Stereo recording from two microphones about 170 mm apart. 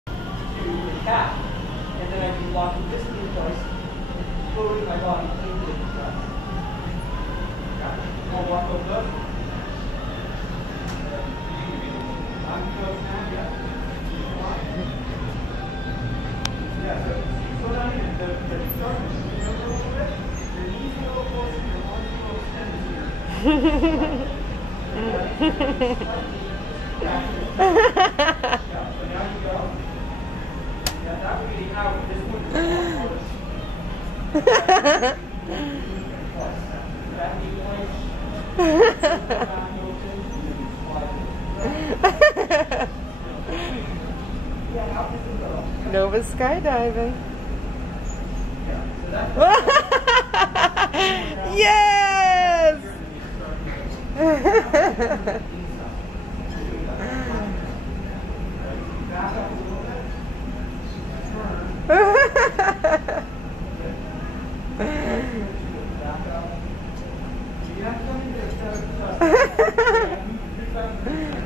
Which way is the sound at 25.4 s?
5° right (ahead or behind).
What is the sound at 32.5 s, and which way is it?
Gasp, 20° right (ahead or behind).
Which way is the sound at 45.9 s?
15° right (ahead or behind).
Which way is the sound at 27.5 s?
10° right (ahead or behind).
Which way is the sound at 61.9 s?
10° right (ahead or behind).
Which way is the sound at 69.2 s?
15° right (ahead or behind).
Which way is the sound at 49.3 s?
15° right (ahead or behind).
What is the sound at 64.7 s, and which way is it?
Vehicle, 10° right (ahead or behind).